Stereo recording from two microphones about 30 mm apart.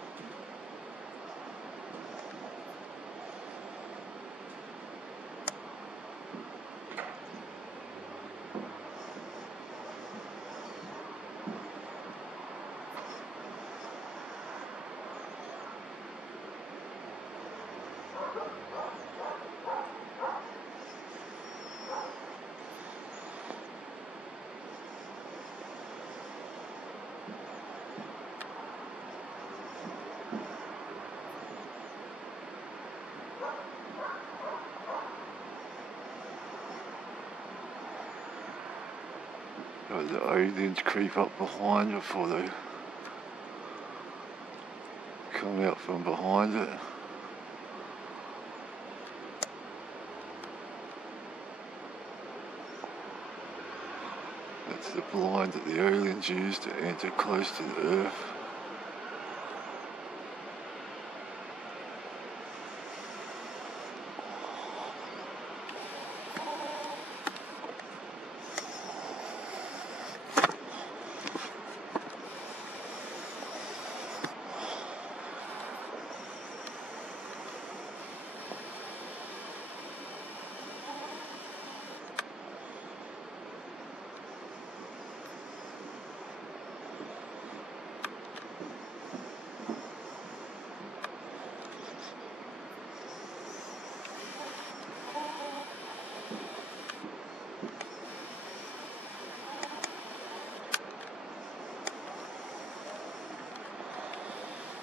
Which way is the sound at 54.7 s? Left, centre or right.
Right.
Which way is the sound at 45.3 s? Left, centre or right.
Right.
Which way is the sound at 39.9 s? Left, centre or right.
Right.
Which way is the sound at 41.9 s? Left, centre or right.
Centre.